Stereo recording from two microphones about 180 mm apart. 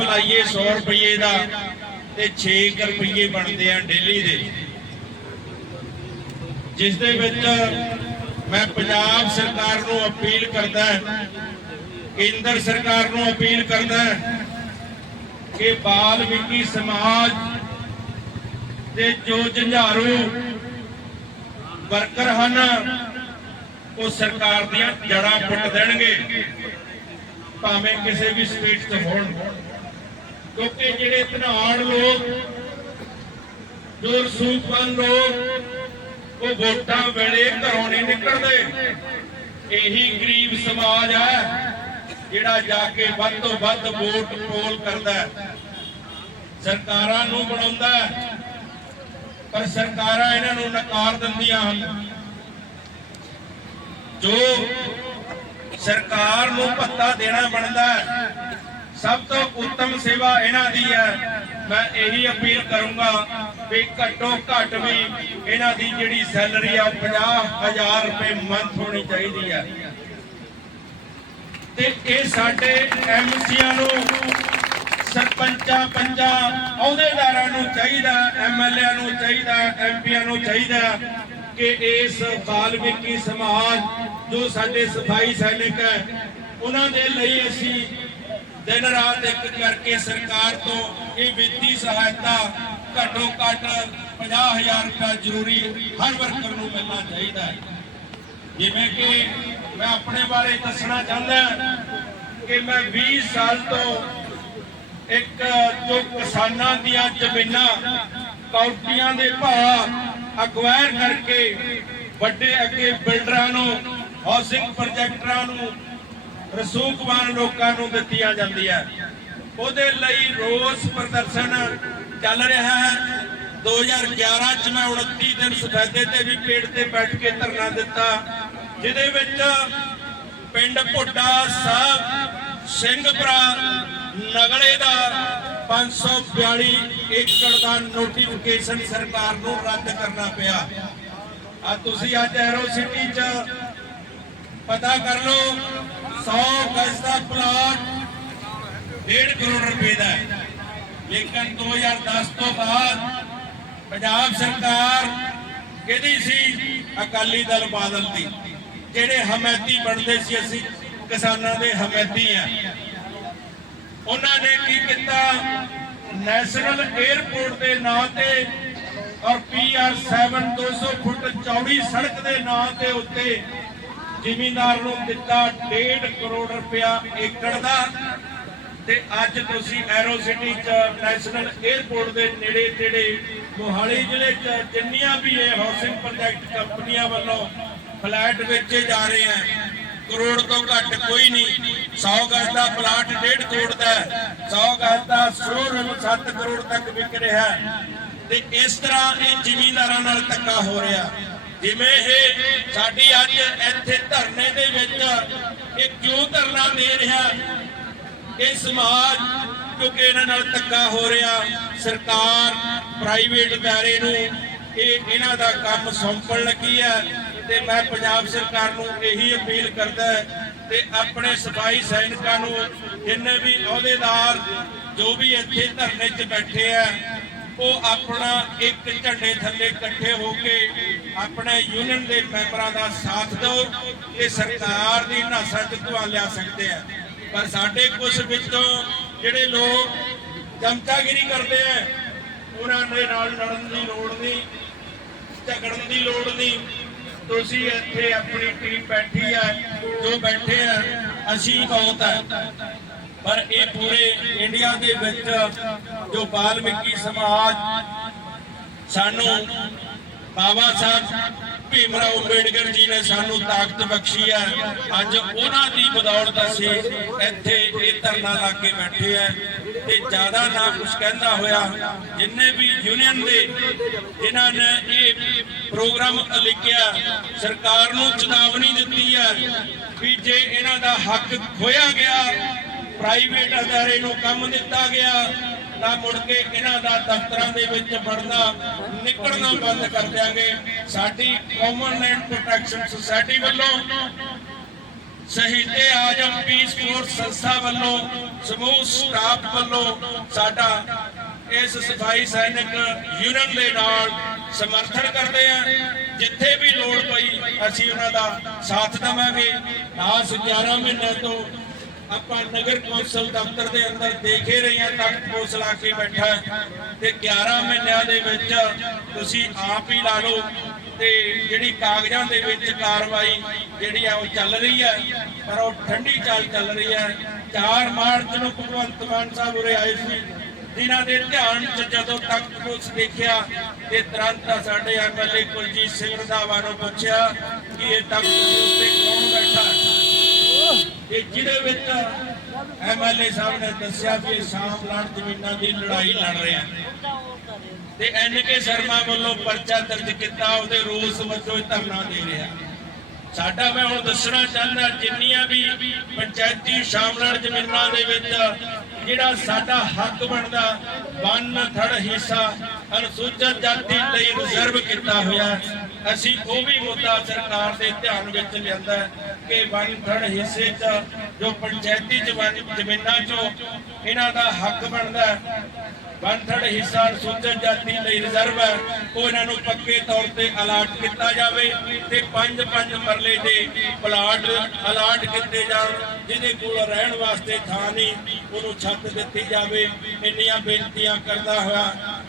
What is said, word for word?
ਲਾਈਏ सौ रुपये का ते छे रुपये बनते हैं डेली दे, जिस दे विच मैं पंजाब सरकार नूं अपील करदा है, केंद्र सरकार नूं अपील करदा है कि बाल विकी समाज दे जो झंझारू वर्कर हन वो सरकार दियां जड़ां पुट देणगे, भावें किसी भी स्टेट च होण, क्योंकि जिहड़े धनाड़ लोग जो रसूखमंद लोग वो वोटां वेले घरों नहीं निकलदे, यही गरीब समाज है जिहड़ा जाके वध तों वध वोट पोल करदा है, सरकारां नूं बनाउंदा है, पर सरकारां इन्हां नूं नकार दिंदियां हन। जो सरकार नूं भत्ता देना बनदा है, सब तो उत्तम सेवा इन्हां दी है। मैं यही अपील करूंगा कि घट्टो घट भी इन्हां दी जिहड़ी सैलरी आ पचास हजार रुपए मंथ होनी चाहिए है, ते इह साडे एमसीआं नूं सरपंचा पंचा अहुदेदारां नूं चाहीदा, एमएलए नूं चाहीदा, एमपीआं नूं चाहीदा कि इस बाल विकी समाज जो साडे सफाई सैनिक है उन्हां दे लई असीं दिन रात एक करके सरकार तो ये वित्तीय सहायता घट्टो घट पचास हजार रुपया जरूरी हर वर्कर नूं मिलना चाहिए। जिवें कि मैं अपने बारे दसना चाहता कि मैं बीस साल तो एक जो किसानां दियां जमीनां कौटियां दे भाव अक्वायर करके बड़े अगे बिल्डरां नूं हाउसिंग प्रोजेक्टरां नूं रसूखवान लोकां नूं दित्तियां जांदियां, उहदे लई रोस प्रदर्शन चल रहा है। दो हज़ार ग्यारह च मैं उनती दिन सफेदे ते भी पेड़ ते बैठ के धरना दिता, जिहदे विच पिंड भुट्टा साहब सिंहपुरा नगले दा पांच सौ बयाली एकड़ का नोटिफिकेशन सरकार नूं रद्द करना पिया। आ तुसीं अज एरोसिटी च पता कर लो, सौ गज का प्लाट डेढ़ करोड़ रुपए का है, लेकिन दो हजार दस तो बाद पंजाब सरकार किहदी सी? अकाली दल बादल दी, जिहड़े हमैती बनते सी असीं किसानां दे हमैती हैं। उन्होंने की किया, नैशनल एयरपोर्ट के नाम से और पी आर सैवन दो सौ फुट चौड़ी सड़क के नाम के उत्ते जिमींदार नूं दिता डेढ़ करोड़ रुपया एकड़ का। ते अज तुसीं एरोसिटी च नैशनल एयरपोर्ट के नेड़े तेड़े मोहाली जिले च जिन्नियां भी ये हाउसिंग प्रोजेक्ट कंपनियां वालों फ्लैट बेचे जा रहे हैं, करोड़ तो घट कोई नहीं। सौ गज का प्लाट डेढ़ करोड़ का, सौ गज का शोरूम सत्त करोड़ तक विक रहा है। इस तरह ये जिमींदारां नाल धक्का हो रहा, जिवें ये साडी अज इत्थे धरने दे विच क्यों धरना दे रहा ਇਹ ਸਮਾਜ ਕਿਉਂਕਿ ਇਹਨਾਂ ਨਾਲ ਧੱਕਾ ਹੋ ਰਿਹਾ, ਸਰਕਾਰ ਪ੍ਰਾਈਵੇਟ ਅਦਾਰੇ ਨੂੰ ਇਹ ਇਹਨਾਂ ਦਾ ਕੰਮ ਸੌਂਪਣ ਲੱਗੀ ਹੈ ਤੇ ਮੈਂ ਪੰਜਾਬ ਸਰਕਾਰ ਨੂੰ ਇਹੀ ਅਪੀਲ ਕਰਦਾ ਤੇ ਆਪਣੇ ਸਫਾਈ ਸੈਨਿਕਾਂ ਨੂੰ ਜਿੰਨੇ ਵੀ ਅਹੁਦੇਦਾਰ ਜੋ ਵੀ ਇੱਥੇ ਧਰਨੇ 'ਚ ਬੈਠੇ ਆ ਉਹ ਆਪਣਾ ਇੱਕ ਝੰਡੇ ਥੱਲੇ ਇਕੱਠੇ ਹੋ ਕੇ ਆਪਣੇ ਯੂਨੀਅਨ ਦੇ ਮੈਂਬਰਾਂ ਦਾ ਸਾਥ ਦਿਓ ਤੇ ਸਰਕਾਰ ਦੀ ਨਾਸਾਂ 'ਚ ਧੂੰਆਂ ਲਿਆ ਸਕਦੇ ਆ। ਪਰ ਸਾਡੇ ਕੁਝ ਵਿੱਚੋਂ ਜਿਹੜੇ ਲੋਕ ਚਮਚਾਗਿਰੀ ਕਰਦੇ ਆ ਉਹਨਾਂ ਦੇ ਨਾਲ ਲੜਨ ਦੀ ਲੋੜ ਨਹੀਂ, ਝਗੜਨ ਦੀ ਲੋੜ ਨਹੀਂ। ਤੁਸੀਂ ਇੱਥੇ ਆਪਣੀ ਟੀਮ ਬੈਠੀ ਹੈ, ਜੋ ਬੈਠੇ ਆ ਅਸੀਂ ਬਹੁਤ ਹੈ, ਪਰ ਇਹ ਪੂਰੇ ਇੰਡੀਆ ਦੇ ਵਿੱਚ ਜੋ ਵਾਲਮੀਕੀ ਸਮਾਜ ਸਾਨੂੰ ਬਾਬਾ ਸਾਹਿਬ ਭੀਮ ਰਾਓ ਅੰਬੇਡਕਰ ਜੀ ਨੇ ਸਾਨੂੰ ਤਾਕਤ ਬਖਸ਼ੀ ਹੈ, ਅੱਜ ਉਹਨਾਂ ਦੀ ਬਦੌਲਤ ਅਸੀਂ ਇੱਥੇ ਇਹ ਧਰਨਾ ਲਾ ਕੇ ਬੈਠੇ ਆ। ਤੇ ਜ਼ਿਆਦਾ ਨਾ ਕੁਝ ਕਹਿੰਦਾ ਹੋਇਆ ਜਿੰਨੇ ਵੀ ਯੂਨੀਅਨ ਦੇ ਜਿਨ੍ਹਾਂ ਨੇ ਇਹ ਪ੍ਰੋਗਰਾਮ ਲਿਖਿਆ ਸਰਕਾਰ ਨੂੰ ਚੇਤਾਵਨੀ ਦਿੱਤੀ ਹੈ ਵੀ ਜੇ ਇਹਨਾਂ ਦਾ ਹੱਕ ਖੋਇਆ ਗਿਆ, ਪ੍ਰਾਈਵੇਟ ਅਦਾਰੇ ਨੂੰ ਕੰਮ ਦਿੱਤਾ ਗਿਆ ਤਾਂ ਮੁੜ ਕੇ ਇਹਨਾਂ ਦਾ ਦਫ਼ਤਰਾਂ ਦੇ ਵਿੱਚ ਵੜਨਾ ਨਿਕਲਣਾ ਬੰਦ ਕਰ ਦਿਆਂਗੇ। ਸਾਡੀ ਕਾਮਨ ਲੈਂਡ ਪ੍ਰੋਟੈਕਸ਼ਨ ਸੁਸਾਇਟੀ ਵੱਲੋਂ ਸ਼ਹੀਦੇ ਆਜਮ ਪੀਸ ਫੋਰਸ ਸੰਸਥਾ ਵੱਲੋਂ ਸਮੂਹ ਸਟਾਫ ਵੱਲੋਂ ਸਾਡਾ ਇਸ ਸਫਾਈ ਸੈਨਿਕ ਯੂਨੀਅਨ ਦੇ ਨਾਲ ਸਮਰਥਨ ਕਰਦੇ ਆ। ਜਿੱਥੇ ਵੀ ਲੋੜ ਪਈ ਅਸੀਂ ਉਹਨਾਂ ਦਾ ਸਾਥ ਦੇਵਾਂਗੇ। ਲਾਸਟ ਗਿਆਰਾਂ ਮਹੀਨੇ ਤੋਂ ਆਪਾਂ ਨਗਰ ਕੌਂਸਲ ਦਫ਼ਤਰ ਦੇ ਅੰਦਰ ਦੇਖੇ ਰਹੇ ਹਾਂ ਤਖਤ ਪੋਸ ਲਾ ਕੇ ਬੈਠਾ ਤੇ ਗਿਆਰਾਂ ਮਹੀਨਿਆਂ ਦੇ ਵਿੱਚ ਤੁਸੀਂ ਆਪ ਹੀ ਲਾ ਲਓ ਤੇ ਜਿਹੜੀ ਕਾਗਜ਼ਾਂ ਦੇ ਵਿੱਚ ਕਾਰਵਾਈ ਜਿਹੜੀ ਆ ਉਹ ਚੱਲ ਰਹੀ ਹੈ, ਪਰ ਉਹ ਠੰਡੀ ਚਾਲ ਚੱਲ ਰਹੀ ਹੈ। ਚਾਰ ਮਾਰਚ ਨੂੰ ਭਗਵੰਤ ਮਾਨ ਸਾਹਿਬ ਉਰੇ ਆਏ ਸੀ, ਜਿਨ੍ਹਾਂ ਦੇ ਧਿਆਨ 'ਚ ਜਦੋਂ ਤਖਤ ਪੋਸ ਦੇਖਿਆ ਤੇ ਤੁਰੰਤ ਸਾਡੇ ਐਮਐਲਏ ਕੁਲਜੀਤ ਸਿੰਘ ਰੰਧਾਵਾ ਨੂੰ ਪੁੱਛਿਆ ਕਿ ਇਹ ਤਖਤ ਪੋਸ ਤੇ ਕੌਣ ਬੈਠਾ, ਜਿਹਦੇ ਵਿੱਚ ਐਮਐਲਏ ਸਾਹਿਬ ਨੇ ਦੱਸਿਆ ਵੀ ਸਾਂਭ ਲਾਣ ਜ਼ਮੀਨਾਂ ਦੀ ਲੜਾਈ ਲੜ ਰਹੇ ਆ ਤੇ ਐਨ ਕੇ ਸ਼ਰਮਾ ਵੱਲੋਂ ਪਰਚਾ ਦਰਜ ਕੀਤਾ, ਉਹਦੇ ਰੋਸ ਵਜੋਂ ਧਰਨਾ ਦੇ ਰਿਹਾ। ਸਾਡਾ ਮੈਂ ਹੁਣ ਦੱਸਣਾ ਚਾਹੁੰਦਾ ਜਿੰਨੀਆਂ ਵੀ ਪੰਚਾਇਤੀ ਸ਼ਾਮਲਾਣ ਜ਼ਮੀਨਾਂ ਦੇ ਵਿੱਚ ਜਿਹੜਾ ਸਾਡਾ ਹੱਕ ਬਣਦਾ ਵਨ ਥੜ ਹਿੱਸਾ ਅਨੁਸੂਚਿਤ ਜਾਤੀ ਲਈ ਰਿਜ਼ਰਵ ਕੀਤਾ ਹੋਇਆ, ਅਸੀਂ ਉਹ ਵੀ ਮੁੱਦਾ ਸਰਕਾਰ ਦੇ ਧਿਆਨ ਵਿੱਚ ਲਿਆਂਦਾ ਕਿ ਵਨ ਥੜ ਹਿੱਸੇ 'ਚ ਜੋ ਪੰਚਾਇਤੀ ਜ਼ਮੀਨਾਂ 'ਚੋਂ ਇਹਨਾਂ ਦਾ ਹੱਕ ਬਣਦਾ ਵਨ ਥੜ ਹਿੱਸਾ ਅਨੁਸੂਚਿਤ ਜਾਤੀ ਲਈ ਰਿਜ਼ਰਵ ਹੈ, ਉਹ ਇਹਨਾਂ ਨੂੰ ਪੱਕੇ ਤੌਰ ਤੇ ਅਲਾਟ ਕੀਤਾ ਜਾਵੇ ਤੇ ਪੰਜ ਪੰਜ ਮਰਲੇ ਦੇ ਪਲਾਟ ਅਲਾਟ ਕੀਤੇ ਜਾਣ। ਜਿਹਦੇ ਕੋਲ ਰਹਿਣ ਵਾਸਤੇ ਥਾਂ ਨਹੀਂ ਉਹਨੂੰ ਛੱਤ ਦਿੱਤੀ ਜਾਵੇ। ਇੰਨੀਆਂ ਬੇਨਤੀਆਂ ਕਰਦਾ ਹੋਇਆ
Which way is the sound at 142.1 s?
10° right (ahead or behind).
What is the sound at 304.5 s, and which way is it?
A man's voice, 20° left (ahead or behind).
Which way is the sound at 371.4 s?
5° right (ahead or behind).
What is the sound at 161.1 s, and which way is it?
Speech, 15° left (ahead or behind).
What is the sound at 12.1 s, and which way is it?
A man's voice, centre (ahead or behind).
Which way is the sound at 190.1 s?
5° right (ahead or behind).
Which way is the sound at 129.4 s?
20° right (ahead or behind).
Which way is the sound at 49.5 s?
5° right (ahead or behind).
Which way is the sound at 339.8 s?
30° left (ahead or behind).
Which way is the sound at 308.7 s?
Centre (ahead or behind).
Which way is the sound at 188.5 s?
15° right (ahead or behind).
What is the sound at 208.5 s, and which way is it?
A man's voice, 25° right (ahead or behind).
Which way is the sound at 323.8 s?
10° right (ahead or behind).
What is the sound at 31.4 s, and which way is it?
A man's voice, 40° right (ahead or behind).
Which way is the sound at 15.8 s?
10° right (ahead or behind).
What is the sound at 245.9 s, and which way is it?
A man's voice, centre (ahead or behind).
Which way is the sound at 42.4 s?
15° left (ahead or behind).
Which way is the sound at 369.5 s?
15° right (ahead or behind).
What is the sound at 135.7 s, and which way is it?
A man's voice, 10° right (ahead or behind).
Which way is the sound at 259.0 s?
15° right (ahead or behind).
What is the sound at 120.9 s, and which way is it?
A man's voice, 10° right (ahead or behind).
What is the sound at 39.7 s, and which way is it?
A man's voice, 30° left (ahead or behind).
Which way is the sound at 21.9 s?
Centre (ahead or behind).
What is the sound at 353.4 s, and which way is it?
A man's voice, 5° right (ahead or behind).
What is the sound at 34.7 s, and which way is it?
A man's voice, 15° right (ahead or behind).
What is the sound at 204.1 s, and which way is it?
A man's voice, 20° right (ahead or behind).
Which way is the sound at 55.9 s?
5° right (ahead or behind).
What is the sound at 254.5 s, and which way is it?
A man's voice, 10° right (ahead or behind).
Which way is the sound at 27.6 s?
15° right (ahead or behind).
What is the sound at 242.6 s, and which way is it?
A man's voice, 10° right (ahead or behind).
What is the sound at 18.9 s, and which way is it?
A man's voice, centre (ahead or behind).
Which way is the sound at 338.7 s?
25° left (ahead or behind).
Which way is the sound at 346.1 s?
10° right (ahead or behind).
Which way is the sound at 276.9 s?
Centre (ahead or behind).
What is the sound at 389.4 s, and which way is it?
Speech, 40° right (ahead or behind).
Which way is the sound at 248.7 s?
Centre (ahead or behind).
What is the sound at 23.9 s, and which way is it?
A man's voice, centre (ahead or behind).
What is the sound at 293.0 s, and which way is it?
A man's voice, centre (ahead or behind).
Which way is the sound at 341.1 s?
25° right (ahead or behind).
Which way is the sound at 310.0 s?
25° right (ahead or behind).